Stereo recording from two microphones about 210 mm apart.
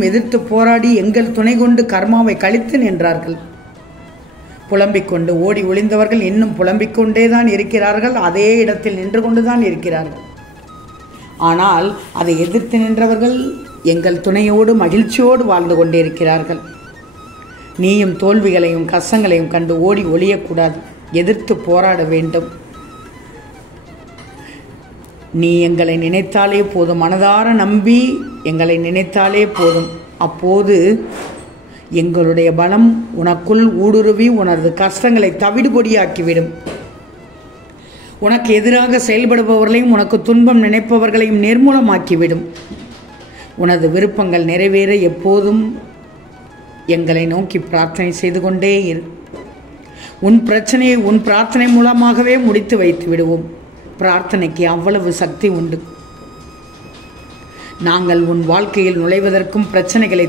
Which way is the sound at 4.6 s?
45° right (ahead or behind).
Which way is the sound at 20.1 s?
30° right (ahead or behind).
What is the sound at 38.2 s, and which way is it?
Speech, 45° right (ahead or behind).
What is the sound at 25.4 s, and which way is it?
Speech, 30° right (ahead or behind).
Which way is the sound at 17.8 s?
30° right (ahead or behind).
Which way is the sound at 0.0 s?
50° right (ahead or behind).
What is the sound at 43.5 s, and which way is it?
A man's voice, 35° right (ahead or behind).